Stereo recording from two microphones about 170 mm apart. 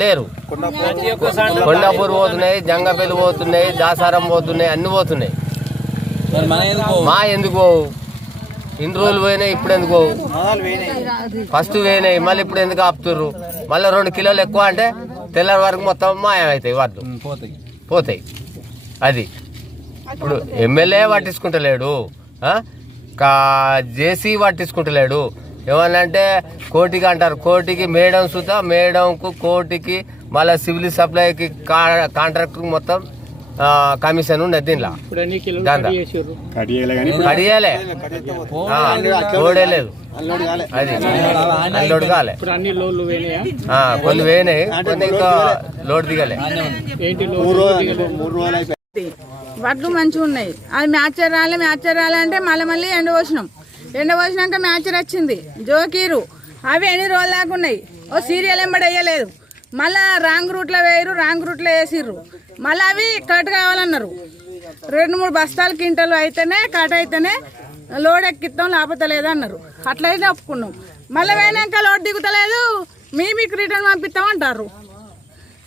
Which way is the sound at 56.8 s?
5° right (ahead or behind).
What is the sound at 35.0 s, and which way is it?
Speech, 35° right (ahead or behind).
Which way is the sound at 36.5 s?
45° left (ahead or behind).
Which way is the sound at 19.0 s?
10° right (ahead or behind).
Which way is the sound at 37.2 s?
10° right (ahead or behind).